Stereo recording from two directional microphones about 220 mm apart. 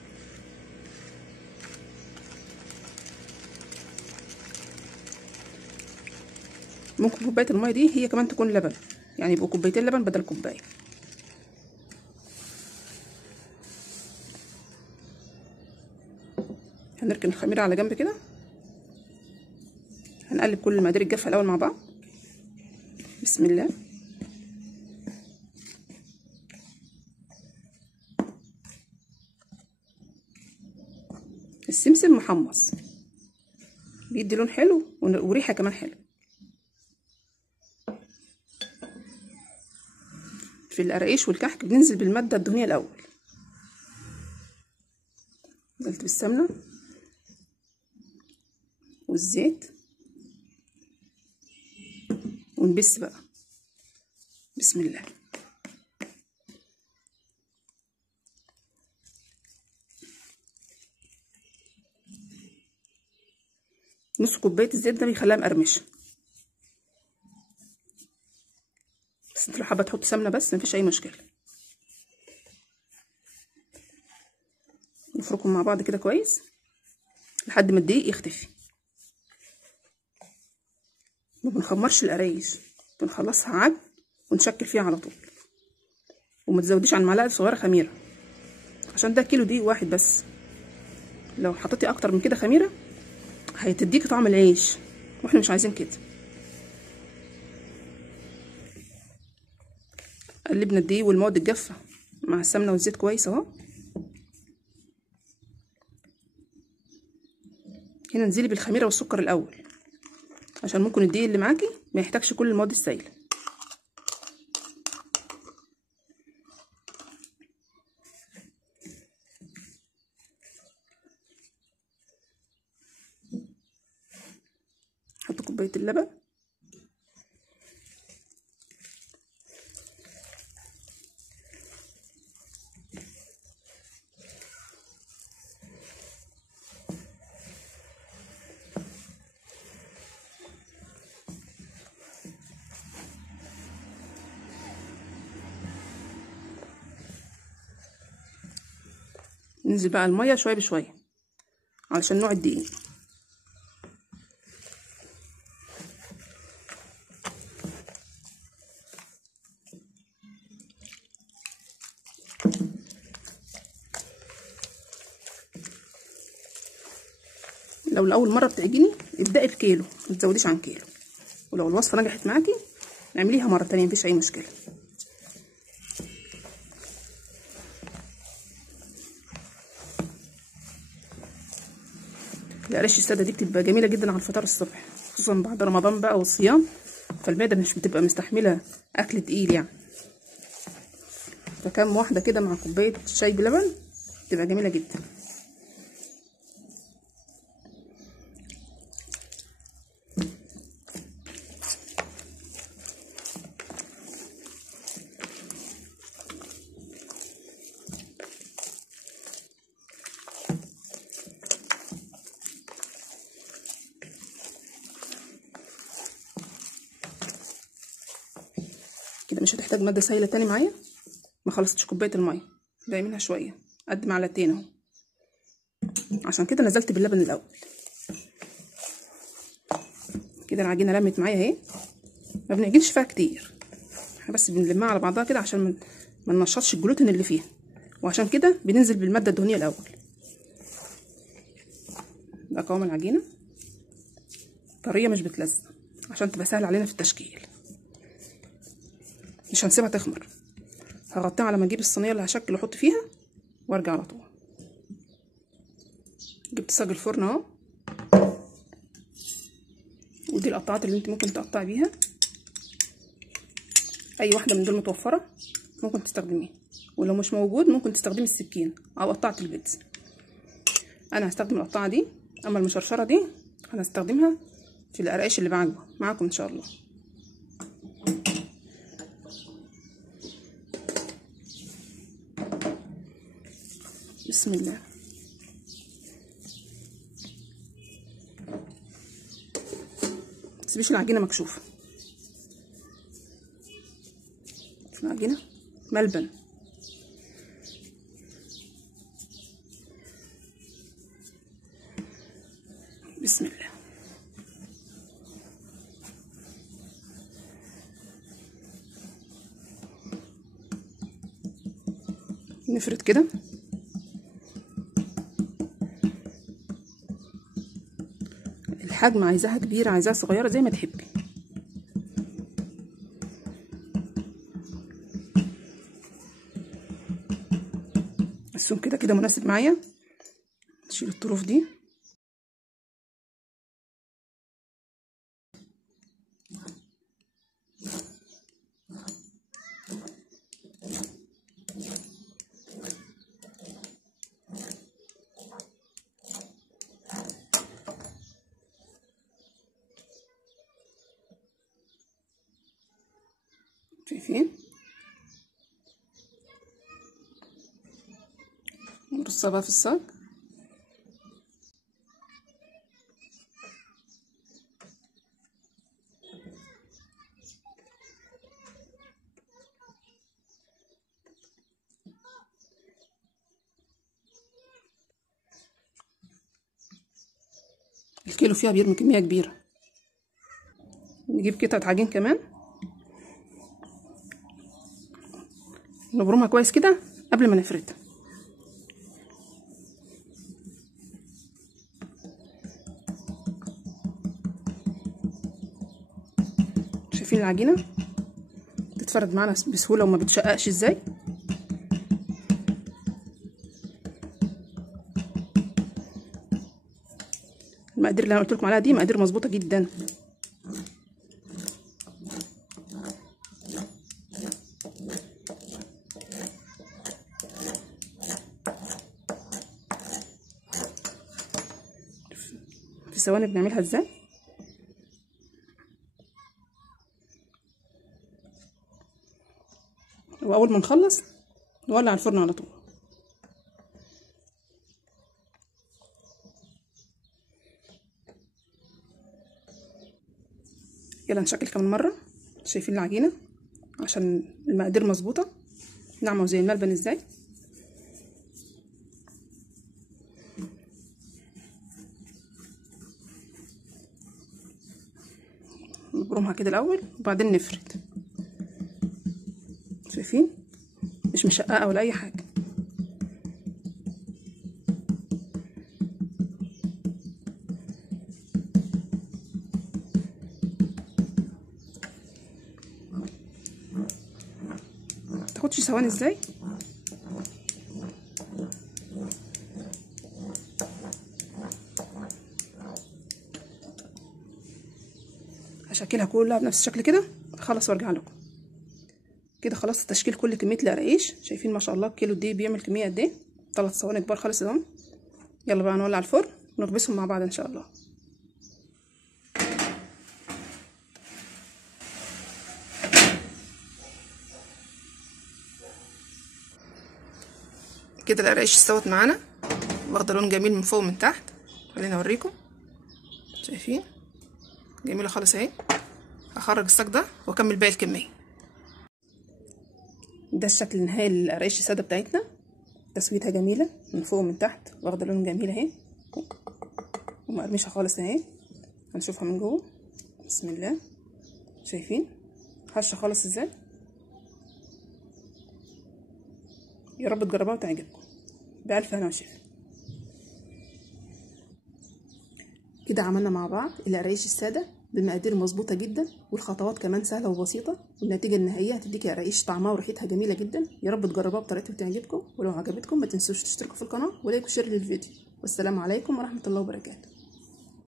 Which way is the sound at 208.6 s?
10° left (ahead or behind).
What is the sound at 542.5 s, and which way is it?
Speech, 15° left (ahead or behind).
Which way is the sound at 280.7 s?
20° right (ahead or behind).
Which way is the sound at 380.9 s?
5° right (ahead or behind).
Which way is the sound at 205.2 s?
Centre (ahead or behind).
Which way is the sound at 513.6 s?
5° right (ahead or behind).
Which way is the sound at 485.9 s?
5° right (ahead or behind).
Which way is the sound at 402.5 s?
5° right (ahead or behind).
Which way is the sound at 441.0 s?
Centre (ahead or behind).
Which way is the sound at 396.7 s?
5° left (ahead or behind).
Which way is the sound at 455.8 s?
10° right (ahead or behind).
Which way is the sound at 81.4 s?
15° left (ahead or behind).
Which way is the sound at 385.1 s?
5° right (ahead or behind).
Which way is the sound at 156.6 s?
5° left (ahead or behind).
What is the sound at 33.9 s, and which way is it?
Speech, 10° left (ahead or behind).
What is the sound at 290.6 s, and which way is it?
Speech, 20° right (ahead or behind).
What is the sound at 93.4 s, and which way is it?
Speech, 5° left (ahead or behind).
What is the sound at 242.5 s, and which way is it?
Speech, 5° right (ahead or behind).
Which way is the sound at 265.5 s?
5° left (ahead or behind).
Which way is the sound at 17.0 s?
Centre (ahead or behind).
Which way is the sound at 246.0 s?
5° right (ahead or behind).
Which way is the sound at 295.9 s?
10° right (ahead or behind).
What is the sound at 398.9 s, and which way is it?
Speech, 15° right (ahead or behind).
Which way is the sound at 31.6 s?
5° left (ahead or behind).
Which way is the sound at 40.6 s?
5° right (ahead or behind).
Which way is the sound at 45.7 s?
15° left (ahead or behind).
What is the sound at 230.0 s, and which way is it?
Speech, 10° left (ahead or behind).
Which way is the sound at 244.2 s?
5° right (ahead or behind).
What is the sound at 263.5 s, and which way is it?
Cutlery, centre (ahead or behind).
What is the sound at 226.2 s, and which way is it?
Speech, 10° left (ahead or behind).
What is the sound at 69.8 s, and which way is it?
Speech, 5° left (ahead or behind).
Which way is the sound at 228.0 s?
Centre (ahead or behind).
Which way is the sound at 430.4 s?
30° left (ahead or behind).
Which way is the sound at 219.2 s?
20° left (ahead or behind).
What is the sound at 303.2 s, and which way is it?
A woman's voice, 10° right (ahead or behind).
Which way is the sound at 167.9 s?
20° left (ahead or behind).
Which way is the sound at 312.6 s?
Centre (ahead or behind).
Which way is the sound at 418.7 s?
10° right (ahead or behind).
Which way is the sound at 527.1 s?
5° left (ahead or behind).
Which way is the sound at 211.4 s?
15° left (ahead or behind).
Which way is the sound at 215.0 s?
5° left (ahead or behind).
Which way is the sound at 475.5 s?
Centre (ahead or behind).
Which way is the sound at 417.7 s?
10° right (ahead or behind).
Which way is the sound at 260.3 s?
5° right (ahead or behind).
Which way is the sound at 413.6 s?
5° left (ahead or behind).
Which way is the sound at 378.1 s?
25° left (ahead or behind).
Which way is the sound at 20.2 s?
Centre (ahead or behind).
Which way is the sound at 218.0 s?
Centre (ahead or behind).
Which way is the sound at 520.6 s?
10° left (ahead or behind).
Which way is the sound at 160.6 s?
5° left (ahead or behind).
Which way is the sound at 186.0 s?
10° left (ahead or behind).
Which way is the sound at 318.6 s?
15° right (ahead or behind).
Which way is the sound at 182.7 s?
10° left (ahead or behind).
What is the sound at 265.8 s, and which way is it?
A woman's voice, 5° right (ahead or behind).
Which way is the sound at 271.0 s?
Centre (ahead or behind).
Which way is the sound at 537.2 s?
10° left (ahead or behind).